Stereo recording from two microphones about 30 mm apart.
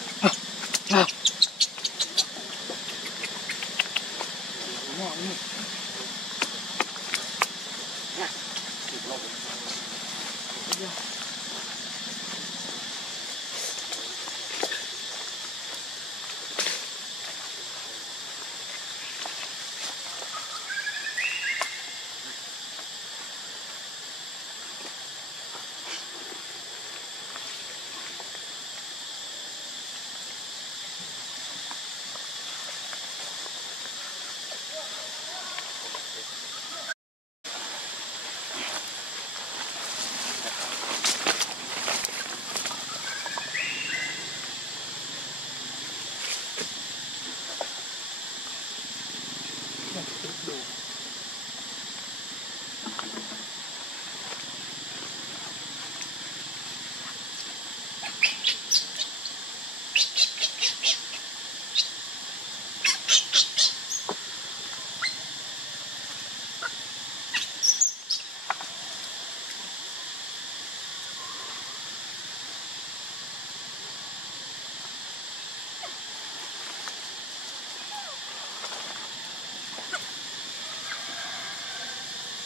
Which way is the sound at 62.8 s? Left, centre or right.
Centre.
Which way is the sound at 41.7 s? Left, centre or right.
Right.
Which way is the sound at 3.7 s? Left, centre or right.
Left.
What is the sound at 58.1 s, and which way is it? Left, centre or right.
Bird, right.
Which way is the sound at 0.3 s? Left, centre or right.
Centre.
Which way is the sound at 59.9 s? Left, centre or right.
Right.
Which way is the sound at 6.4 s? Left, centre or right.
Left.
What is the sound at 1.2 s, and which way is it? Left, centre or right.
Bird, centre.